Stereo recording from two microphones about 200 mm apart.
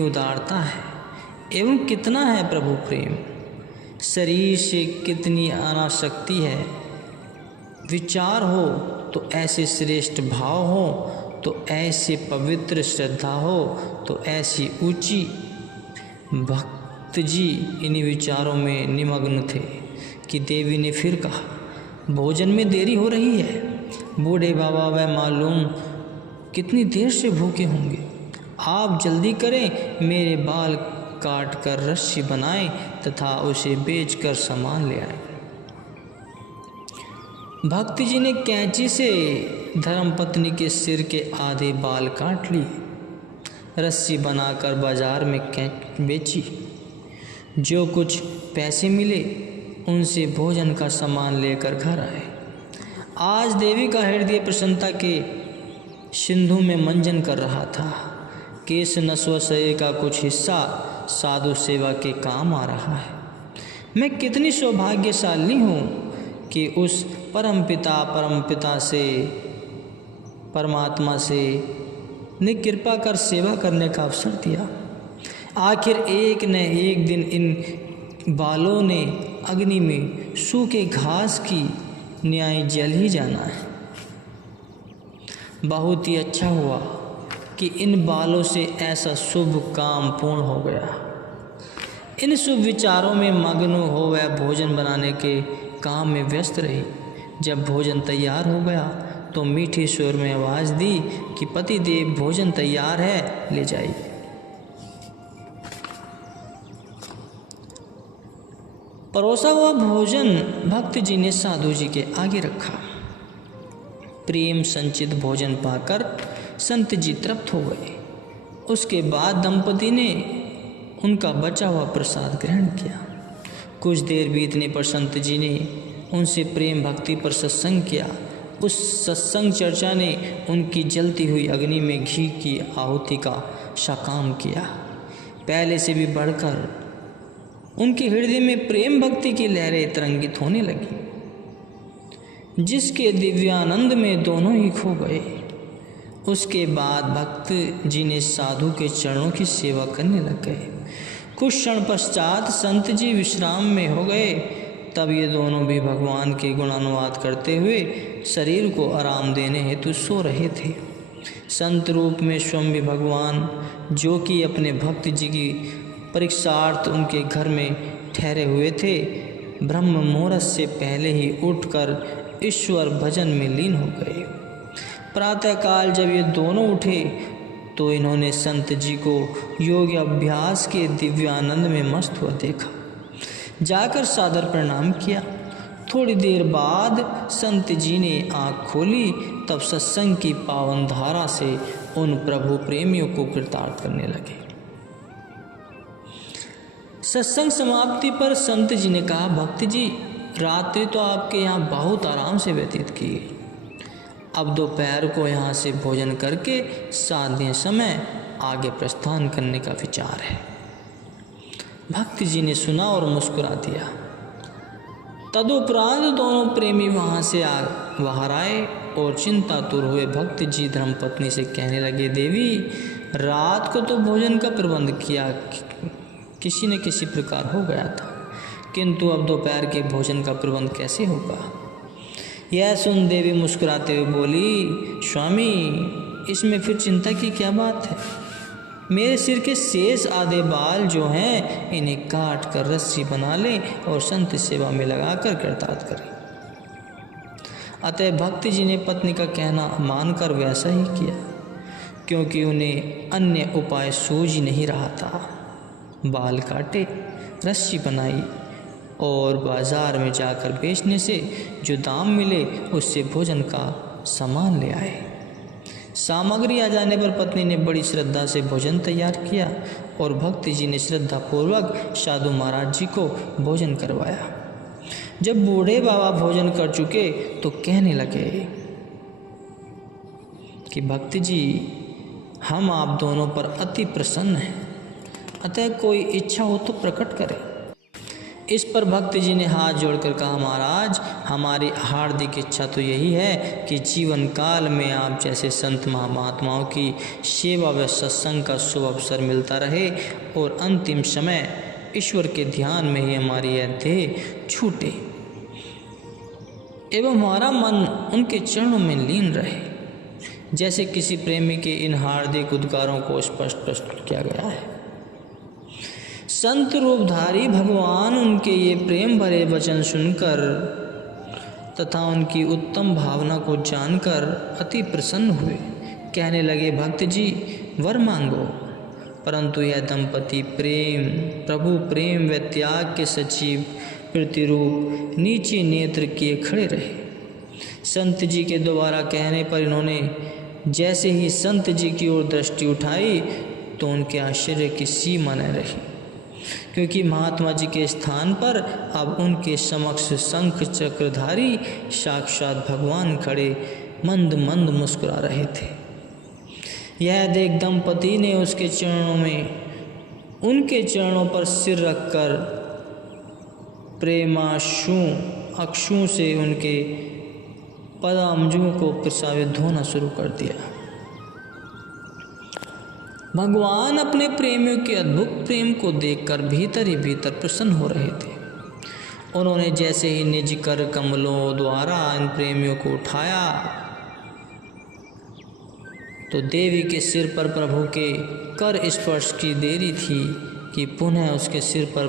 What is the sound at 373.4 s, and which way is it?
A man's voice, 40° right (ahead or behind).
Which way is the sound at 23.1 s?
40° right (ahead or behind).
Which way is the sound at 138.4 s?
40° right (ahead or behind).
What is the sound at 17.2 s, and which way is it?
Music, 45° right (ahead or behind).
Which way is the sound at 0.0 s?
45° right (ahead or behind).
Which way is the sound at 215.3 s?
40° right (ahead or behind).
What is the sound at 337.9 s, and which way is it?
A man's voice, 50° right (ahead or behind).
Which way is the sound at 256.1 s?
45° right (ahead or behind).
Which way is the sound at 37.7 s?
45° right (ahead or behind).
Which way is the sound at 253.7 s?
40° right (ahead or behind).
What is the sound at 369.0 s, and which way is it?
A man's voice, 50° right (ahead or behind).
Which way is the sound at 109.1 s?
45° right (ahead or behind).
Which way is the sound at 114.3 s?
45° right (ahead or behind).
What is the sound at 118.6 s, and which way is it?
A man's voice, 40° right (ahead or behind).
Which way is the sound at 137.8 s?
40° right (ahead or behind).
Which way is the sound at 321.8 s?
55° right (ahead or behind).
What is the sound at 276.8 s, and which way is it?
A man's voice, 45° right (ahead or behind).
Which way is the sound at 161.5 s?
45° right (ahead or behind).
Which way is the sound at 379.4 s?
50° right (ahead or behind).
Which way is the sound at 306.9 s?
40° right (ahead or behind).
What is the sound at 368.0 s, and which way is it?
A man's voice, 55° right (ahead or behind).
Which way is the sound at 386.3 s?
45° right (ahead or behind).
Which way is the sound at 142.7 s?
40° right (ahead or behind).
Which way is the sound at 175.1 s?
45° right (ahead or behind).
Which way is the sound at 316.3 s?
45° right (ahead or behind).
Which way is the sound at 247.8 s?
40° right (ahead or behind).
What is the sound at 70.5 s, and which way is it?
A man's voice, 45° right (ahead or behind).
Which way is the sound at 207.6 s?
40° right (ahead or behind).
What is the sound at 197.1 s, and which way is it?
A man's voice, 45° right (ahead or behind).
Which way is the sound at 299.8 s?
45° right (ahead or behind).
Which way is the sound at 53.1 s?
45° right (ahead or behind).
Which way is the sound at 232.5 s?
40° right (ahead or behind).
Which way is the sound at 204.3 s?
40° right (ahead or behind).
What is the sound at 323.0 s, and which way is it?
A man's voice, 50° right (ahead or behind).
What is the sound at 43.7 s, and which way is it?
A man's voice, 40° right (ahead or behind).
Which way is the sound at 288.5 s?
45° right (ahead or behind).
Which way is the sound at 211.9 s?
40° right (ahead or behind).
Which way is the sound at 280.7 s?
45° right (ahead or behind).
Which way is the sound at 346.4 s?
50° right (ahead or behind).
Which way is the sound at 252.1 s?
40° right (ahead or behind).